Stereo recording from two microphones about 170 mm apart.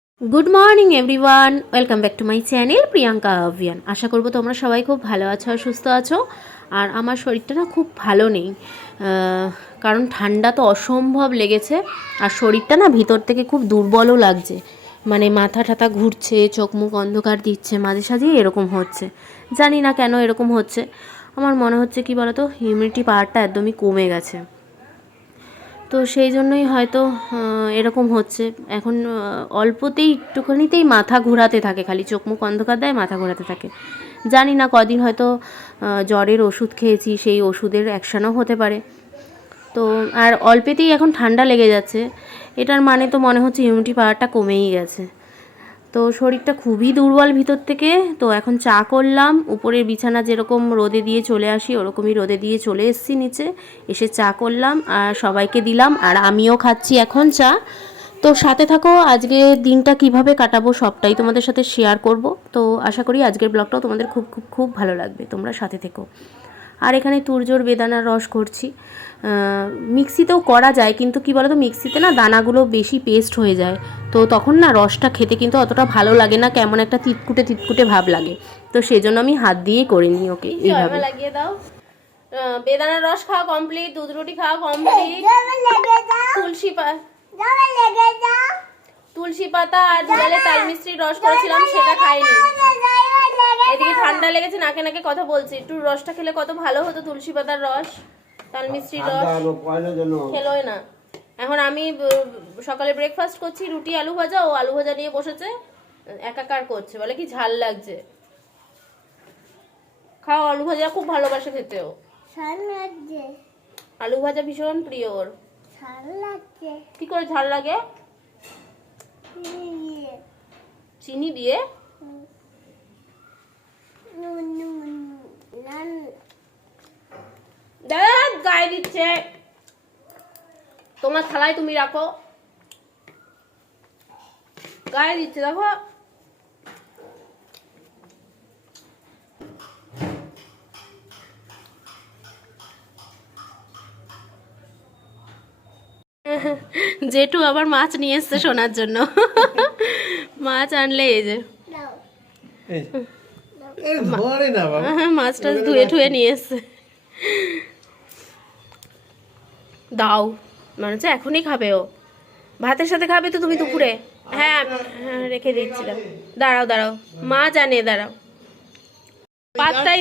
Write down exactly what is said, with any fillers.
Good morning everyone, welcome back to my channel Priyanka অভিয়ান। আশা করব তোমরা সবাই খুব ভালো আছো আর সুস্থ আছো। আর আমার শরীরটা না খুব ভালো নেই, কারণ ঠান্ডা তো অসম্ভব লেগেছে। আর শরীরটা না ভিতর থেকে খুব দুর্বলও লাগছে, মানে মাথা ঠাথা ঘুরছে, চোখ মুখ অন্ধকার দিচ্ছে, মাঝে সাঝে এরকম হচ্ছে। জানি না কেন এরকম হচ্ছে। আমার মনে হচ্ছে কি বলতো, ইমিউনিটি পাওয়ারটা একদমই কমে গেছে, তো সেই জন্যই হয়তো এরকম হচ্ছে। এখন অল্পতেই একটুখানিতেই মাথা ঘোরাতে থাকে, খালি চোখ মুখ অন্ধকার দেয়, মাথা ঘোরাতে থাকে। জানি না, কদিন হয়তো জ্বরের ওষুধ খেয়েছি, সেই ওষুধের অ্যাকশানও হতে পারে। তো আর অল্পেতেই এখন ঠান্ডা লেগে যাচ্ছে, এটার মানে তো মনে হচ্ছে ইমিউনিটি পাওয়ারটা কমেই গেছে। তো শরীরটা খুবই দুর্বল ভিতর থেকে। তো এখন চা করলাম, উপরের বিছানা যেরকম রোদে দিয়ে চলে আসি ওরকমই রোদে দিয়ে চলে এসেছি নিচে, এসে চা করলাম আর সবাইকে দিলাম, আর আমিও খাচ্ছি এখন চা। তো সাথে থাকো, আজকে দিনটা কিভাবে কাটাবো সবটাই তোমাদের সাথে শেয়ার করব। তো আশা করি আজকের ব্লগটাও তোমাদের খুব খুব খুব ভালো লাগবে, তোমরা সাথে থেকো। আর এখানে তুরজোর বেদানার রস করছি। মিক্সিতেও করা যায়, কিন্তু কি বলো তো, মিক্সিতে না দানাগুলো বেশি পেস্ট হয়ে যায়, তো তখন না রসটা খেতে কিন্তু অতটা ভালো লাগে না, কেমন একটা তিতকুটে তিতকুটে ভাব লাগে। তো সেই জন্য আমি হাত দিয়েই করে নিই ওকে এইভাবে। লাগিয়ে দাও। বেদানার রস খাওয়া কমপ্লিট, দুধ রুটি খাওয়া কমপ্লিট, তুলসী পাতা তুলসী পাতা আর জলে তাল মিষ্টির রস করেছিলাম, সেটা খাইনি। এদিকে ঠান্ডা লেগেছে, নাকে নাকে কথা বলছি। একটু রসটা খেলে কত ভালো হতো, তুলসী পাতার রস, তাল মিষ্টির রস খেলোই না। এখন আমি সকালে ব্রেকফাস্ট করছি, রুটি আলু ভাজা, ও আলু ভাজা নিয়ে বসেছে, একাকার করছে, বলে কি ঝাল লাগছে। খাও, আলু ভাজা খুব ভালোবাসে খেতে, ও আলু ভাজা ভীষণ প্রিয় ওর। কি করে ঝাল লাগে? চিনি দিয়ে। গায়ে দিচ্ছে, তোমার থালায় তুমি রাখো, গায়ে দিচ্ছে দেখো। জেঠু আবার মাছ নিয়ে এসছে শোনার জন্য। মাছ আনলে এই যে মাছটা ধুয়ে ঠুয়ে নিয়ে এসছে। দাও, মানে হচ্ছে এখনই খাবে ও, ভাতের সাথে খাবে তো তুমি দুপুরে? হ্যাঁ হ্যাঁ রেখে দিচ্ছিলাম, দাঁড়াও দাঁড়াও, মা জানে, দাঁড়াও। পাত্তাই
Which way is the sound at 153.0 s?
5° left (ahead or behind).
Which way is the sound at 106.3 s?
10° left (ahead or behind).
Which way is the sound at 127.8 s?
10° left (ahead or behind).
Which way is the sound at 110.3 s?
15° left (ahead or behind).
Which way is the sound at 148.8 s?
Centre (ahead or behind).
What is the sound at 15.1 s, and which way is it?
Speech, 35° left (ahead or behind).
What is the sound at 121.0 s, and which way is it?
A woman's voice, 15° left (ahead or behind).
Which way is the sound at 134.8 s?
15° left (ahead or behind).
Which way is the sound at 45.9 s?
10° left (ahead or behind).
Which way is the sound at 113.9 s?
10° left (ahead or behind).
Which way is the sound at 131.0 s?
15° left (ahead or behind).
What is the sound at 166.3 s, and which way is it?
A woman's voice, centre (ahead or behind).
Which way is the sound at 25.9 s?
5° left (ahead or behind).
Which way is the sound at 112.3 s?
20° right (ahead or behind).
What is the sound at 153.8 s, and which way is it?
Speech, 25° right (ahead or behind).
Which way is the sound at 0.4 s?
10° left (ahead or behind).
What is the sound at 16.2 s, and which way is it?
Speech, 25° left (ahead or behind).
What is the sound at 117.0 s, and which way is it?
A woman's voice, 10° left (ahead or behind).